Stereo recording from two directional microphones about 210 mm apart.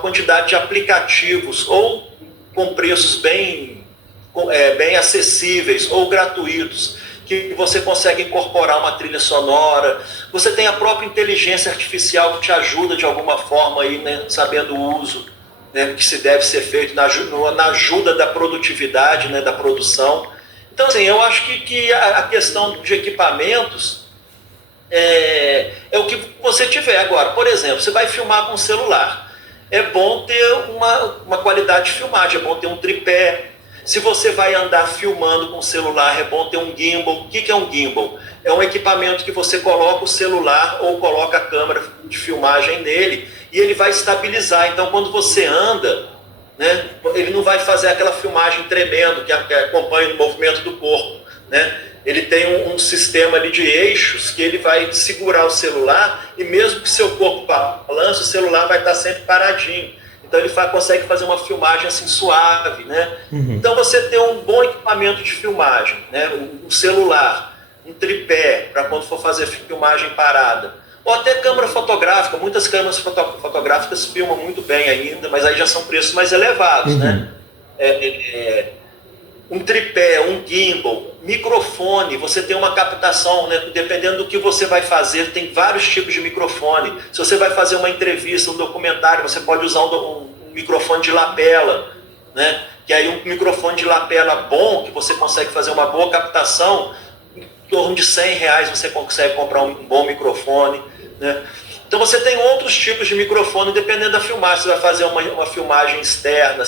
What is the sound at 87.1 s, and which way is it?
Speech, 15° left (ahead or behind).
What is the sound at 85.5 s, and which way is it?
Speech, 15° left (ahead or behind).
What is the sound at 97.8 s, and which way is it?
Speech, 15° left (ahead or behind).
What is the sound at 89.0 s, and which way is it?
Speech, 15° left (ahead or behind).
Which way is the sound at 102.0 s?
15° left (ahead or behind).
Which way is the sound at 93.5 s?
15° left (ahead or behind).